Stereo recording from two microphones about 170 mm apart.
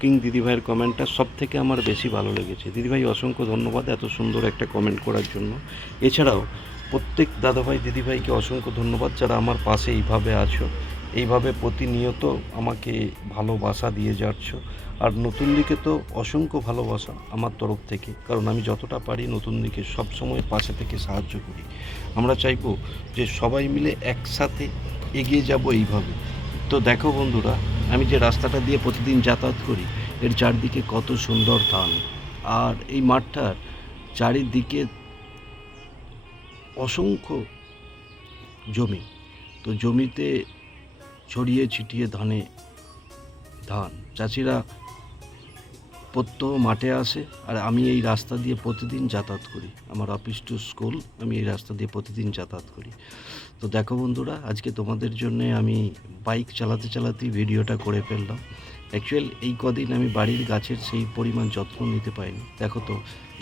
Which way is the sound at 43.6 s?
5° left (ahead or behind).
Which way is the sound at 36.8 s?
5° left (ahead or behind).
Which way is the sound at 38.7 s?
5° left (ahead or behind).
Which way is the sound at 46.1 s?
5° left (ahead or behind).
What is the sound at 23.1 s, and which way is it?
Speech, centre (ahead or behind).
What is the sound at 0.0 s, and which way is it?
Speech, 10° left (ahead or behind).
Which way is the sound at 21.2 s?
Centre (ahead or behind).